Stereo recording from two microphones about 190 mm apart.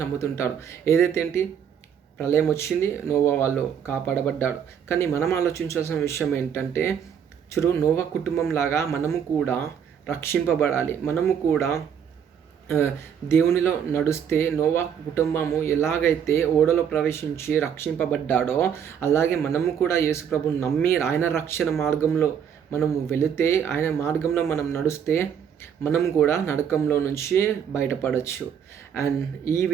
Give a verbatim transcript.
నమ్ముతుంటారు. ఏదైతే ఏంటి ప్రళయం వచ్చింది, నోవా వాళ్ళు కాపాడబడ్డాడు. కానీ మనం ఆలోచించాల్సిన విషయం ఏంటంటే చూడు, నోవా కుటుంబం లాగా మనము కూడా రక్షింపబడాలి. మనము కూడా దేవునిలో నడుస్తే నోవా కుటుంబము ఎలాగైతే ఓడలో ప్రవేశించి రక్షింపబడ్డాడో అలాగే మనము కూడా యేసు ప్రభుని నమ్మి ఆయన రక్షణ మార్గంలో మనము వెళితే, ఆయన మార్గంలో మనం నడుస్తే మనం కూడా నరకంలో నుంచి బయటపడవచ్చు. అండ్ ఈ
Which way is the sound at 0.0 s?
15° left (ahead or behind).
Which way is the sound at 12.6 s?
10° left (ahead or behind).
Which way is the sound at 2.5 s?
15° left (ahead or behind).